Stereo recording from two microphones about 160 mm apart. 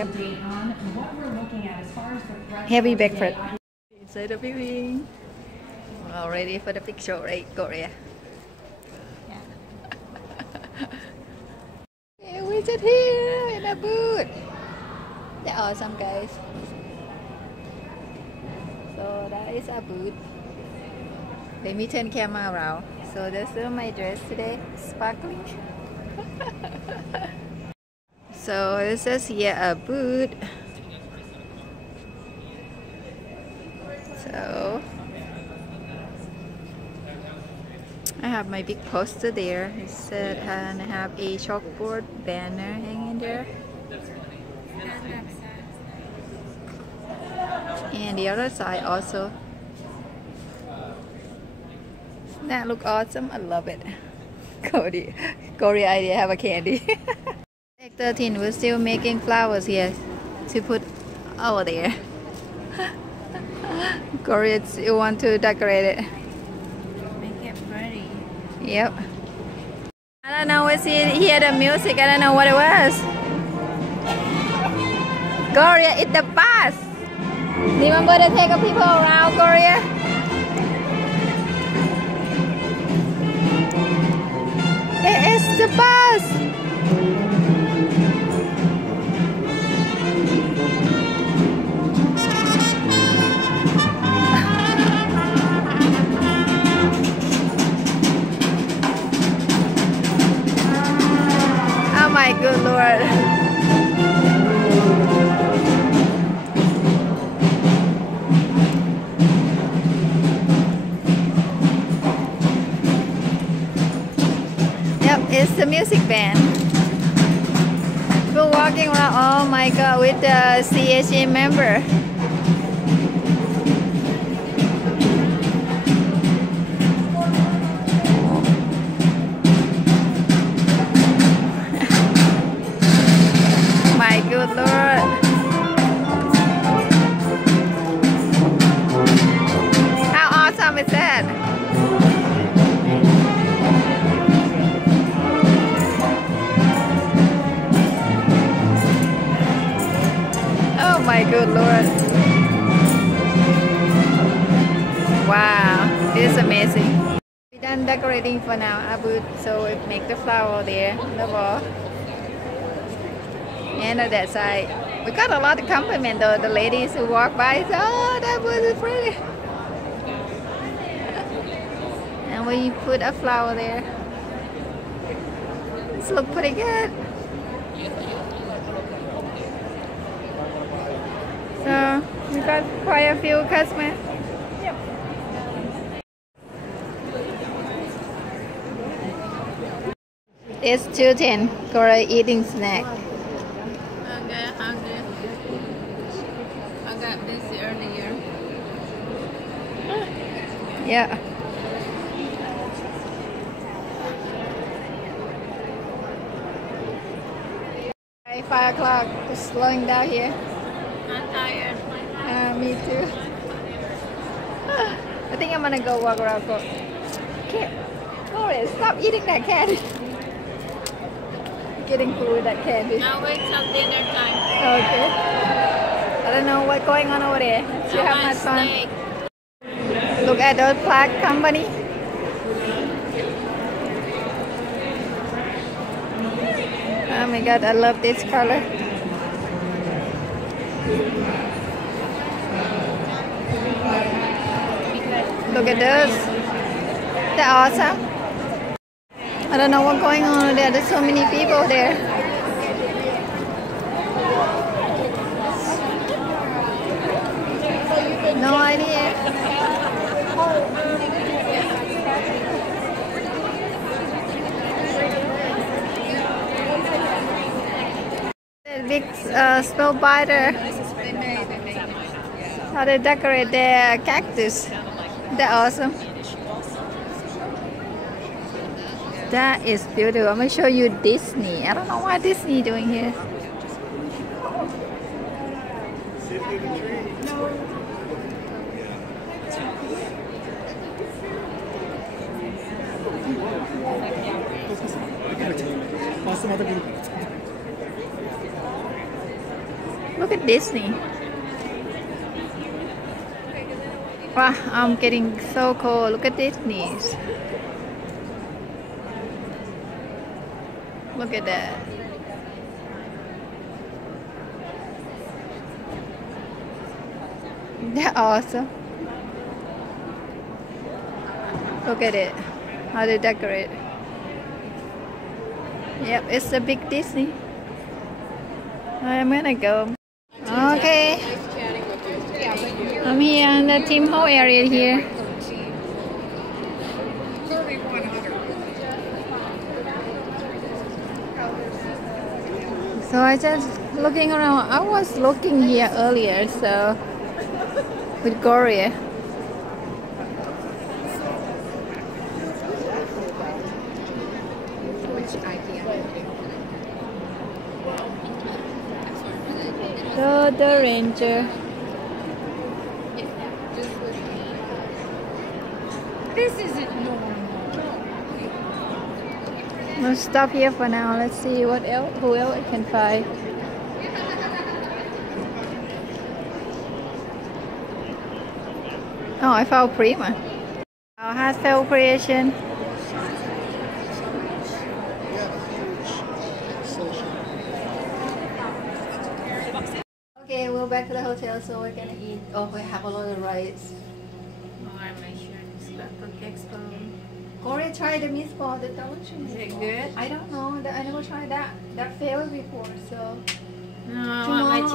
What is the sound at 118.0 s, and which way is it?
Music, 5° left (ahead or behind).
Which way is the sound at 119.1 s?
10° left (ahead or behind).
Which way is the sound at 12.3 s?
15° left (ahead or behind).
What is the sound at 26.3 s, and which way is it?
Speech, 10° left (ahead or behind).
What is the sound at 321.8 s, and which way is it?
Speech, 10° right (ahead or behind).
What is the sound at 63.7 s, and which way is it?
Speech, centre (ahead or behind).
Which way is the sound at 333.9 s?
35° right (ahead or behind).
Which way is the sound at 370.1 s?
5° right (ahead or behind).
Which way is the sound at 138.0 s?
5° left (ahead or behind).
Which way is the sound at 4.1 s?
10° left (ahead or behind).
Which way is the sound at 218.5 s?
15° left (ahead or behind).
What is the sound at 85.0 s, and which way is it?
Music, 15° right (ahead or behind).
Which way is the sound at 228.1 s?
40° right (ahead or behind).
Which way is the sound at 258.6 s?
10° left (ahead or behind).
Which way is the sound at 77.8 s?
25° right (ahead or behind).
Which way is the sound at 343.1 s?
20° right (ahead or behind).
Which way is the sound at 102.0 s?
10° right (ahead or behind).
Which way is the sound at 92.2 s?
25° right (ahead or behind).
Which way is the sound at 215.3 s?
10° left (ahead or behind).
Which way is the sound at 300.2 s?
10° right (ahead or behind).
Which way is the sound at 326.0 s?
5° right (ahead or behind).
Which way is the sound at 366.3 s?
90° right.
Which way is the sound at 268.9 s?
Centre (ahead or behind).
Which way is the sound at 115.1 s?
Centre (ahead or behind).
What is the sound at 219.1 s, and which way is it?
Speech, 30° left (ahead or behind).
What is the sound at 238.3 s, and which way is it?
A woman's voice, 15° right (ahead or behind).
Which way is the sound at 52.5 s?
Centre (ahead or behind).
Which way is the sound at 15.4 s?
25° left (ahead or behind).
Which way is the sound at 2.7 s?
5° right (ahead or behind).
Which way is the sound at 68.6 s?
5° right (ahead or behind).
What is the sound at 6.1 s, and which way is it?
A woman's voice, 10° left (ahead or behind).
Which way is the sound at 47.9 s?
10° left (ahead or behind).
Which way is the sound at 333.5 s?
35° right (ahead or behind).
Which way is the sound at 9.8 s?
5° left (ahead or behind).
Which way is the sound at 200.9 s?
5° right (ahead or behind).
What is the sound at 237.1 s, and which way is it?
A woman's voice, 10° right (ahead or behind).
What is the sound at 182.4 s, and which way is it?
Speech, 15° right (ahead or behind).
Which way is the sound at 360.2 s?
40° right (ahead or behind).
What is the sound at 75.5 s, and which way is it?
A woman's voice, 20° right (ahead or behind).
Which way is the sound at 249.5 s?
5° left (ahead or behind).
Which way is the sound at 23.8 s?
10° left (ahead or behind).